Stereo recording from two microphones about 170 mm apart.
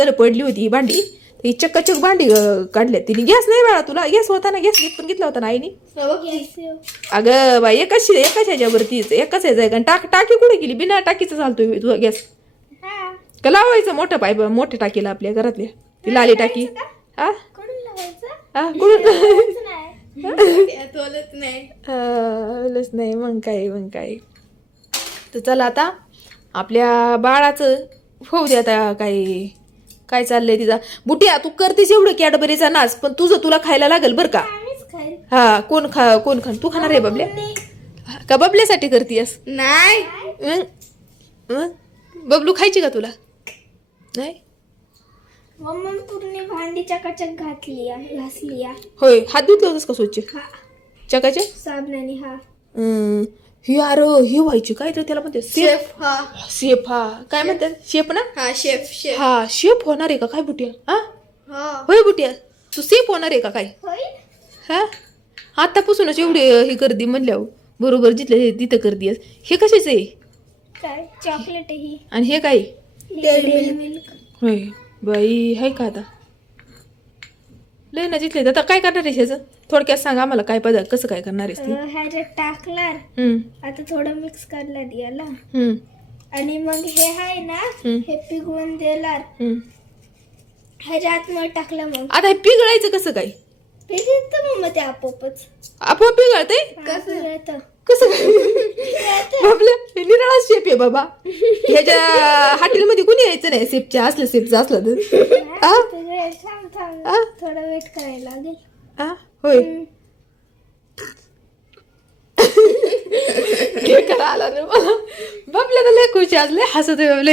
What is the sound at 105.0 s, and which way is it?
Speech, 10° left (ahead or behind).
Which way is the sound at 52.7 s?
15° left (ahead or behind).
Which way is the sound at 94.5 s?
35° left (ahead or behind).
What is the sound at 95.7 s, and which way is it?
Speech, 5° left (ahead or behind).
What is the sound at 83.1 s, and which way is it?
A woman's voice, 10° left (ahead or behind).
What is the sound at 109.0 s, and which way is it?
A woman's voice, 15° left (ahead or behind).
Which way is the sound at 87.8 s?
10° left (ahead or behind).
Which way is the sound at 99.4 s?
10° left (ahead or behind).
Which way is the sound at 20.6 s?
30° left (ahead or behind).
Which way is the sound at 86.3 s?
35° left (ahead or behind).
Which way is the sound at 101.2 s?
30° left (ahead or behind).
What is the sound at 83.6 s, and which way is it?
A woman's voice, 50° left (ahead or behind).